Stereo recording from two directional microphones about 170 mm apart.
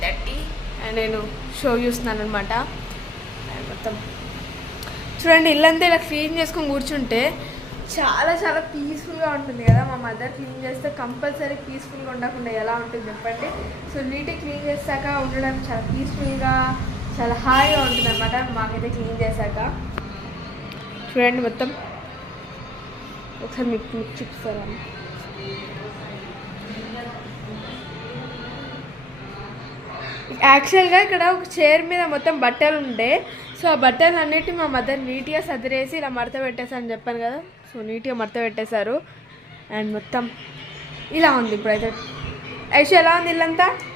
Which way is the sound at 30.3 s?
15° right (ahead or behind).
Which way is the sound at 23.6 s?
5° left (ahead or behind).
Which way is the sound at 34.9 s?
10° right (ahead or behind).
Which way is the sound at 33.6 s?
30° right (ahead or behind).